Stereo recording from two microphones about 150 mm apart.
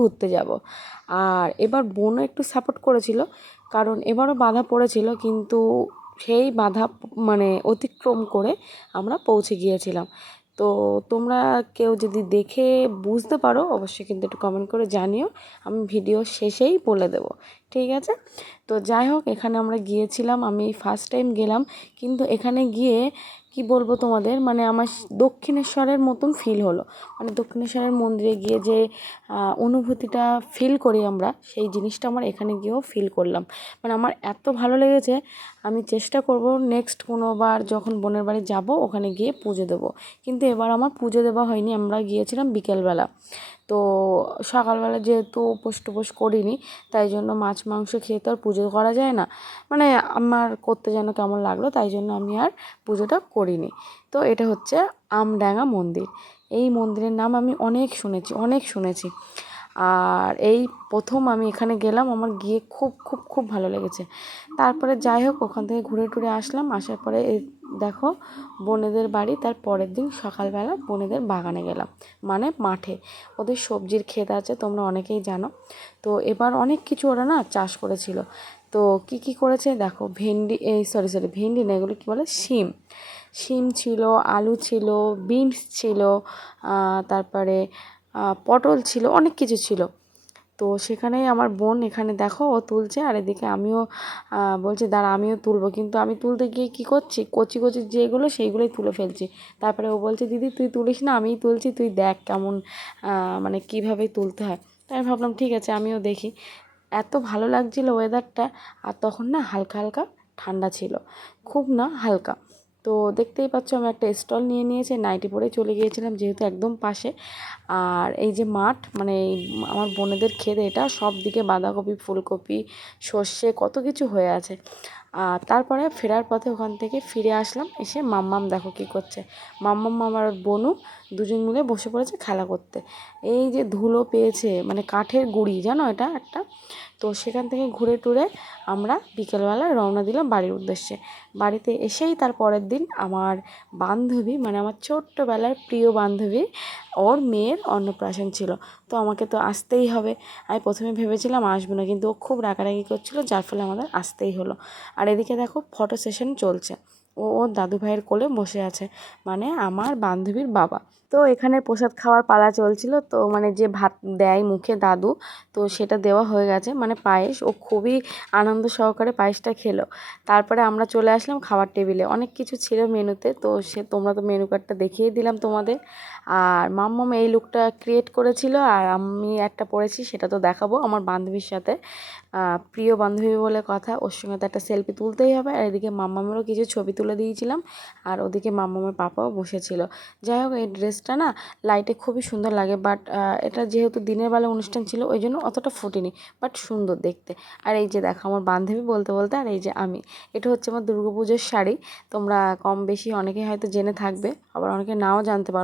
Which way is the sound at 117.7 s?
15° left (ahead or behind).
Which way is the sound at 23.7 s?
30° left (ahead or behind).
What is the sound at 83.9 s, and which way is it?
Speech, 25° left (ahead or behind).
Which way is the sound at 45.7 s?
15° left (ahead or behind).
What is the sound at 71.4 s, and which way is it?
Speech, 10° left (ahead or behind).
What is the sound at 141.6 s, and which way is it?
Speech, centre (ahead or behind).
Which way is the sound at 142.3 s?
15° left (ahead or behind).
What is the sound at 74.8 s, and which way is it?
Speech, 15° left (ahead or behind).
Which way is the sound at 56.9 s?
25° left (ahead or behind).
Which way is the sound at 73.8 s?
5° left (ahead or behind).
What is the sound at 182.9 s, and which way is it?
A woman's voice, 15° left (ahead or behind).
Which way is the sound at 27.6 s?
60° left (ahead or behind).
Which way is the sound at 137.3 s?
15° left (ahead or behind).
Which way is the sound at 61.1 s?
15° left (ahead or behind).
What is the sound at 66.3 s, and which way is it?
A woman's voice, 25° left (ahead or behind).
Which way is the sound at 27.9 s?
45° left (ahead or behind).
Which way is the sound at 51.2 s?
25° left (ahead or behind).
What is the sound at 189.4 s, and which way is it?
Speech, 25° left (ahead or behind).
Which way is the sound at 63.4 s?
20° left (ahead or behind).